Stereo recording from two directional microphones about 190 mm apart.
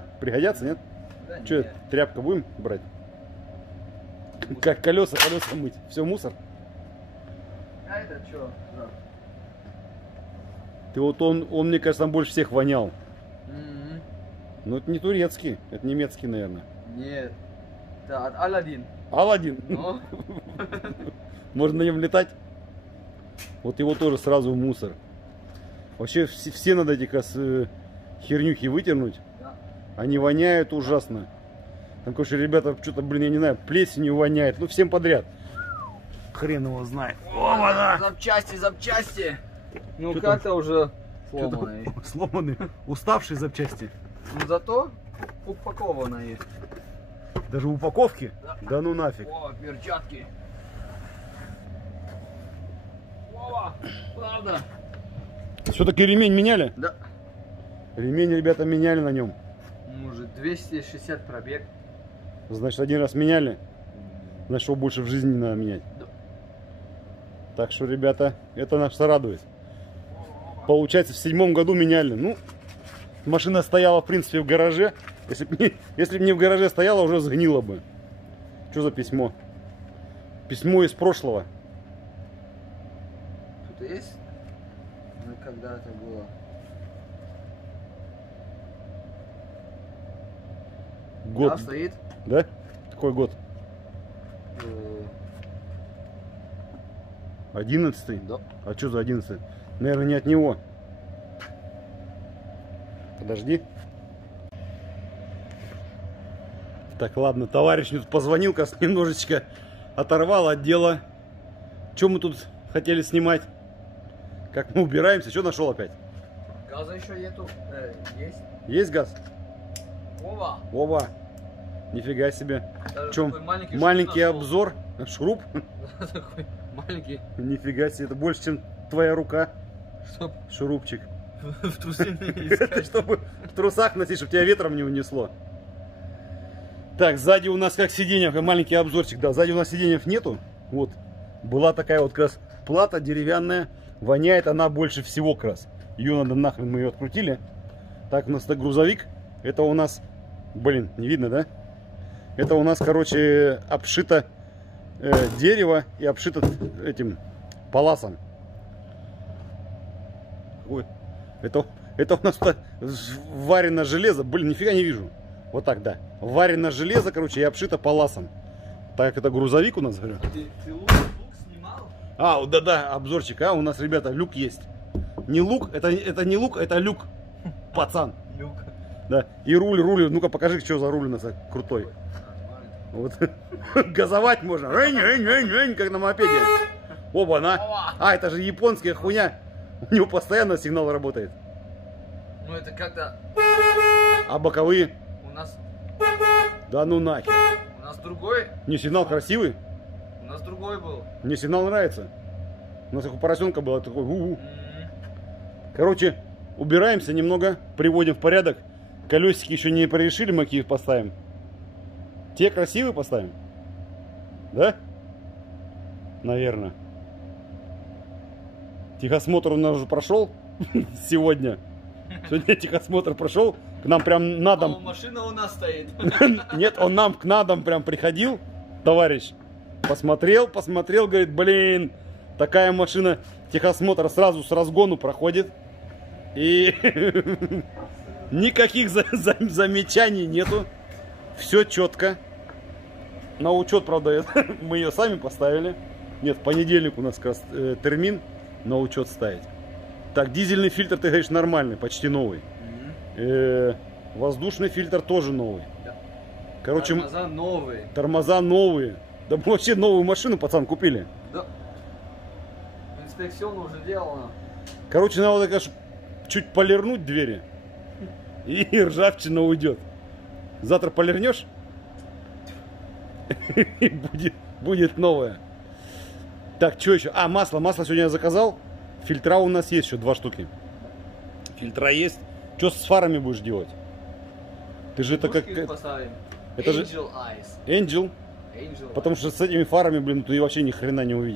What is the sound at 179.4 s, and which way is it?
A man's voice, 25° right (ahead or behind).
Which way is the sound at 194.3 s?
30° right (ahead or behind).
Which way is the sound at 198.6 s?
40° right (ahead or behind).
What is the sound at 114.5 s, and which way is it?
Speech, 30° right (ahead or behind).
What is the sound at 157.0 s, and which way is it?
Speech, 15° right (ahead or behind).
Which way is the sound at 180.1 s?
25° right (ahead or behind).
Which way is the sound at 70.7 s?
25° right (ahead or behind).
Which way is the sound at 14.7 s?
30° right (ahead or behind).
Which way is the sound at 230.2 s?
30° right (ahead or behind).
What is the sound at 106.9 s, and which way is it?
A man's voice, 35° right (ahead or behind).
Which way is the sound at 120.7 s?
35° right (ahead or behind).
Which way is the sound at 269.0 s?
30° right (ahead or behind).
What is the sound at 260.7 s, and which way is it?
Speech, 20° right (ahead or behind).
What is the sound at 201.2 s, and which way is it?
A man's voice, 30° right (ahead or behind).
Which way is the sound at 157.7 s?
25° right (ahead or behind).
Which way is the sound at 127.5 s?
15° right (ahead or behind).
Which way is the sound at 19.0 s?
25° right (ahead or behind).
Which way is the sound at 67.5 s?
25° right (ahead or behind).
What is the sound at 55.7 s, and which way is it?
Speech, 40° right (ahead or behind).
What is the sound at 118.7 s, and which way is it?
Speech, 25° right (ahead or behind).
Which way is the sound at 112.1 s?
30° right (ahead or behind).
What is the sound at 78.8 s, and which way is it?
Speech, 20° right (ahead or behind).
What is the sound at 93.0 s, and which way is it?
Speech, 25° right (ahead or behind).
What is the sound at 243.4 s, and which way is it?
A man's voice, 30° right (ahead or behind).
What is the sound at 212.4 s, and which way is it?
A man's voice, 25° right (ahead or behind).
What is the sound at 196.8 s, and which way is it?
A man's voice, 30° right (ahead or behind).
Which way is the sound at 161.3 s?
30° right (ahead or behind).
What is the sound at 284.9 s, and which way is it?
A man's voice, 25° right (ahead or behind).